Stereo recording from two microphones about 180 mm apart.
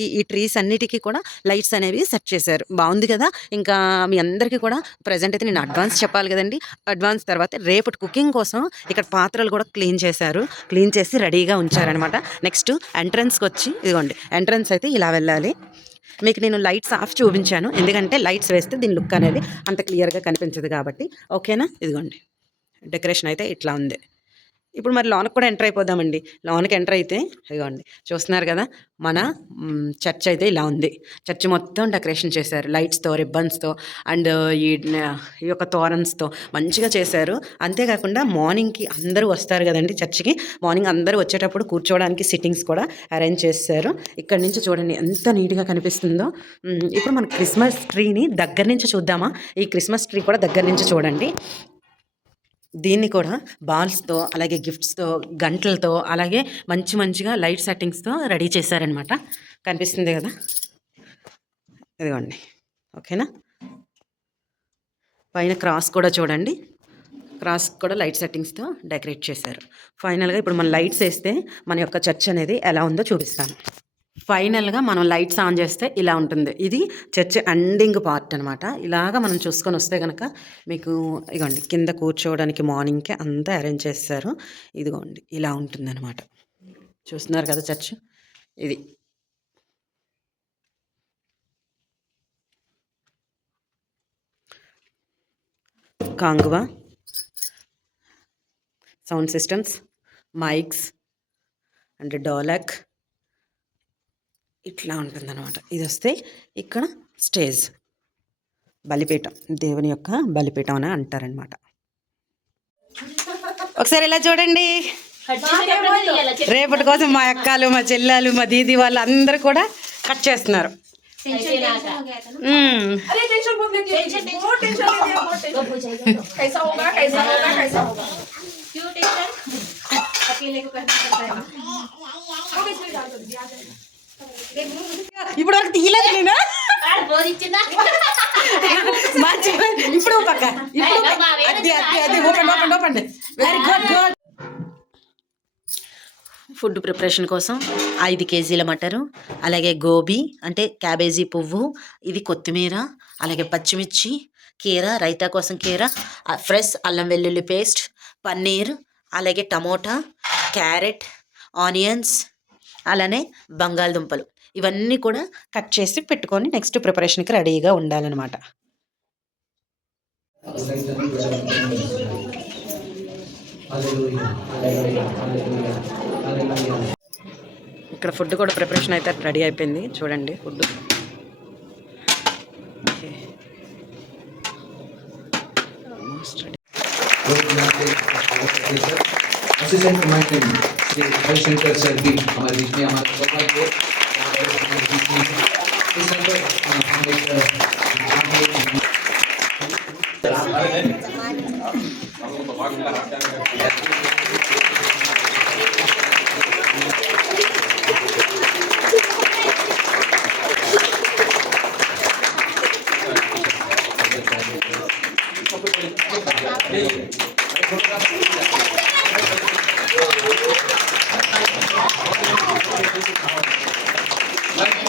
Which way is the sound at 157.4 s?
5° right (ahead or behind).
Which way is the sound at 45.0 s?
20° right (ahead or behind).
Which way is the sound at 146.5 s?
Centre (ahead or behind).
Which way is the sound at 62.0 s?
5° right (ahead or behind).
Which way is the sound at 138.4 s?
5° left (ahead or behind).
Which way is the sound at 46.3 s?
15° right (ahead or behind).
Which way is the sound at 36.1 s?
5° right (ahead or behind).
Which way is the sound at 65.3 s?
Centre (ahead or behind).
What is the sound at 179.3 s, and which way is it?
Speech, 10° right (ahead or behind).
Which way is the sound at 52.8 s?
10° right (ahead or behind).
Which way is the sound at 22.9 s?
5° left (ahead or behind).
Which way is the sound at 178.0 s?
5° right (ahead or behind).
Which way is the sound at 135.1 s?
Centre (ahead or behind).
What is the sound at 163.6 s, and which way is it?
Speech, 5° left (ahead or behind).